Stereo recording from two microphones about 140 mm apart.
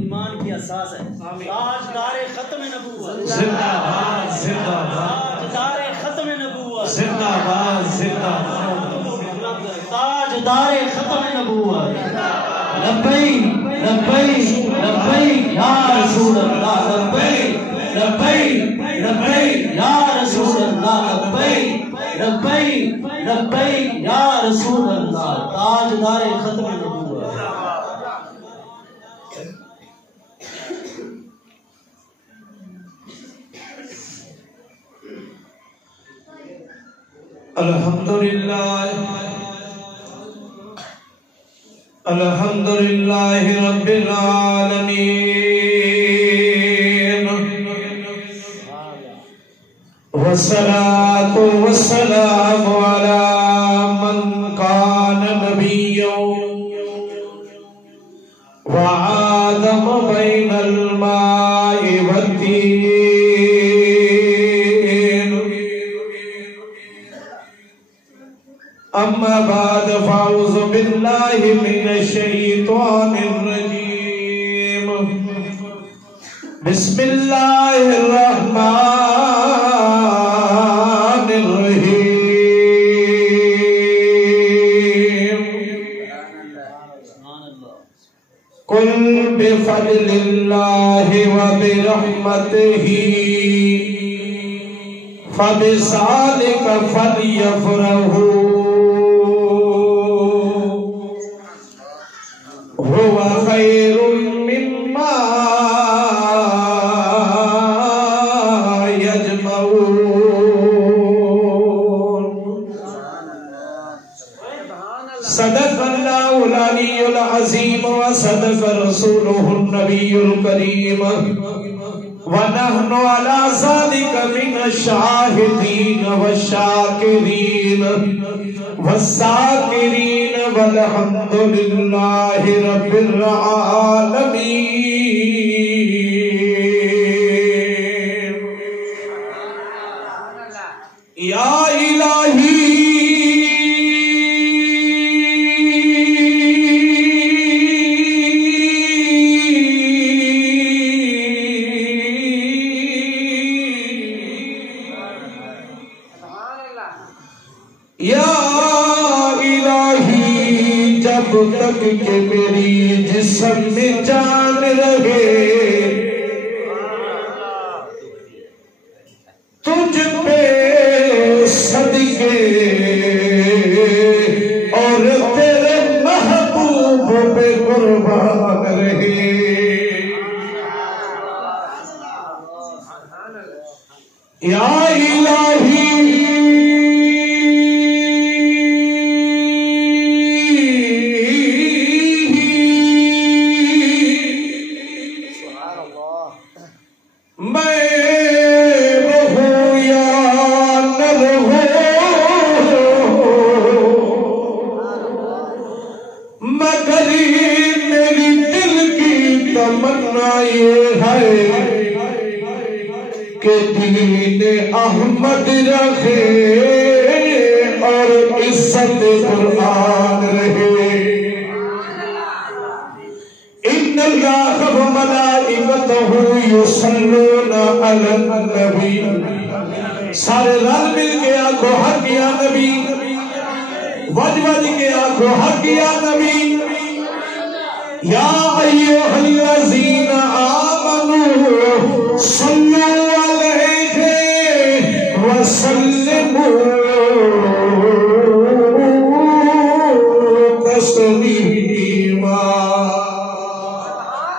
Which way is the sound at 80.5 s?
15° left (ahead or behind).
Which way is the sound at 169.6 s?
15° left (ahead or behind).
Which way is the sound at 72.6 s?
15° left (ahead or behind).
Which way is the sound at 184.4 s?
15° left (ahead or behind).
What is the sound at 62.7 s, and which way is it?
Chant, 15° left (ahead or behind).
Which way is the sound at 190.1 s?
15° left (ahead or behind).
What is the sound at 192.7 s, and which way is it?
Music, 15° left (ahead or behind).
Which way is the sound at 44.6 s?
15° left (ahead or behind).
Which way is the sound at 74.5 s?
20° left (ahead or behind).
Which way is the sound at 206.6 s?
15° left (ahead or behind).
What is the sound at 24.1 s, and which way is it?
A man's voice, 15° left (ahead or behind).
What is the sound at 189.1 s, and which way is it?
Music, 20° left (ahead or behind).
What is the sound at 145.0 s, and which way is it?
Singing, 15° left (ahead or behind).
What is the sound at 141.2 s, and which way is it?
Chant, 15° left (ahead or behind).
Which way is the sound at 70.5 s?
15° left (ahead or behind).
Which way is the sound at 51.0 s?
15° left (ahead or behind).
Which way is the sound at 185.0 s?
15° left (ahead or behind).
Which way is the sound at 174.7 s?
15° left (ahead or behind).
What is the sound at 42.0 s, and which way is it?
A man's voice, 15° left (ahead or behind).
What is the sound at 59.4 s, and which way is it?
Mantra, 20° left (ahead or behind).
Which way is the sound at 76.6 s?
15° left (ahead or behind).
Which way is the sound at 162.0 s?
20° left (ahead or behind).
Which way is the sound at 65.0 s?
15° left (ahead or behind).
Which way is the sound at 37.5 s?
15° left (ahead or behind).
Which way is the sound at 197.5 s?
15° left (ahead or behind).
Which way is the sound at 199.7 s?
15° left (ahead or behind).